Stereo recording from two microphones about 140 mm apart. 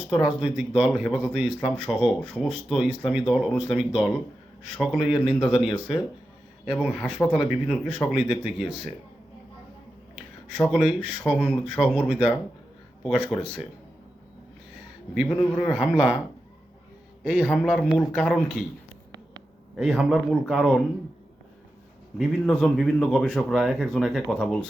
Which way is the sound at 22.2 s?
Centre (ahead or behind).